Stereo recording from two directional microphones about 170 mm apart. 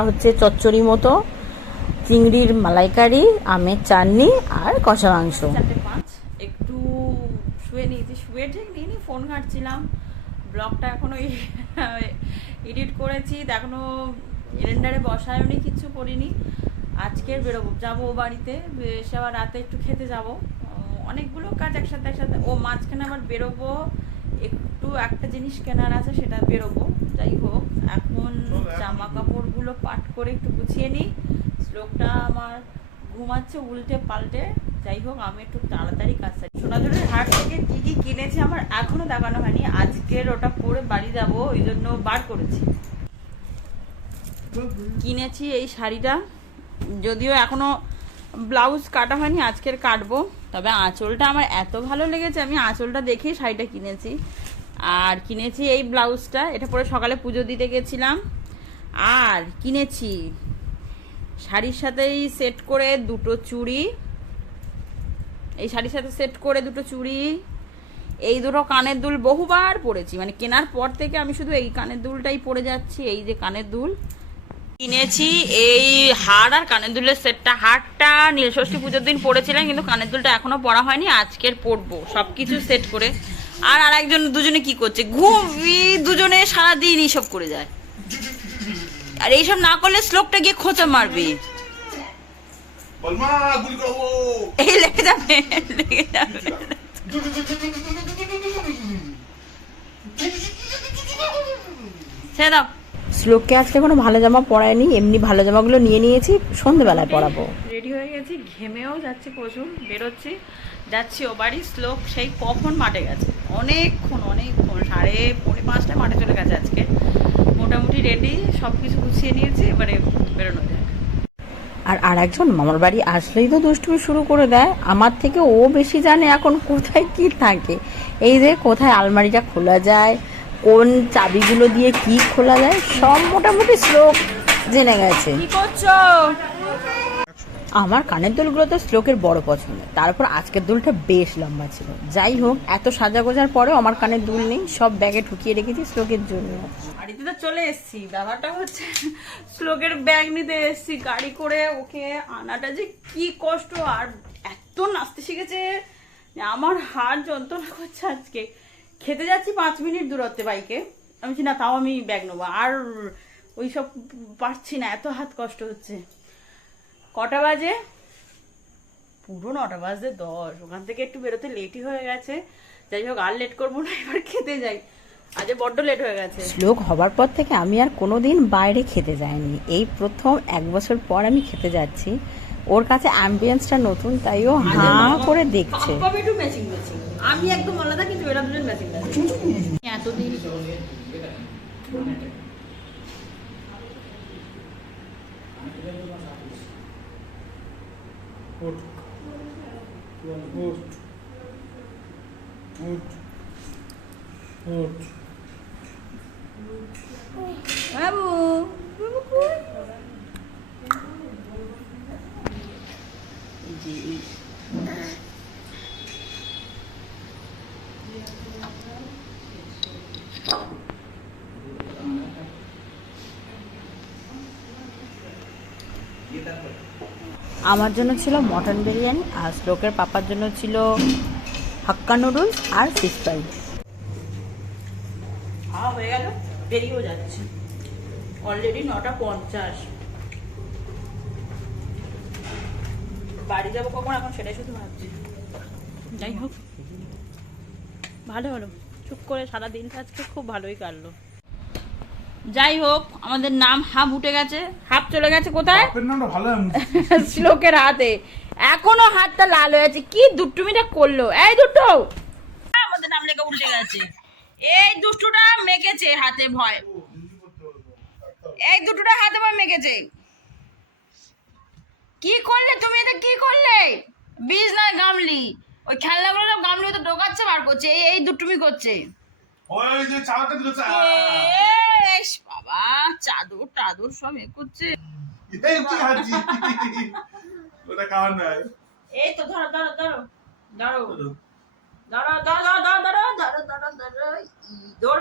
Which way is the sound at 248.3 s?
Centre (ahead or behind).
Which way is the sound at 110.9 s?
Centre (ahead or behind).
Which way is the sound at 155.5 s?
Centre (ahead or behind).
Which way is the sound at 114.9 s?
5° left (ahead or behind).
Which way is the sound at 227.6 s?
15° left (ahead or behind).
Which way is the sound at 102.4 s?
Centre (ahead or behind).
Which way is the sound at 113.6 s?
5° left (ahead or behind).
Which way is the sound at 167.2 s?
10° left (ahead or behind).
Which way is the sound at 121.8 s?
20° left (ahead or behind).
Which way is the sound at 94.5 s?
5° left (ahead or behind).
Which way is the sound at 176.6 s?
25° left (ahead or behind).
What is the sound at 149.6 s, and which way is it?
Speech, 5° left (ahead or behind).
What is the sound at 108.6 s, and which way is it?
Speech, centre (ahead or behind).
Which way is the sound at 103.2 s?
15° left (ahead or behind).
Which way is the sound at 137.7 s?
20° left (ahead or behind).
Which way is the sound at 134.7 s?
15° left (ahead or behind).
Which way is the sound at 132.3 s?
15° left (ahead or behind).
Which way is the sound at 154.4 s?
Centre (ahead or behind).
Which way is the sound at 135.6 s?
10° right (ahead or behind).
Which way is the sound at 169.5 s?
Centre (ahead or behind).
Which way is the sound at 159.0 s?
10° left (ahead or behind).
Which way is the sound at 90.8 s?
5° left (ahead or behind).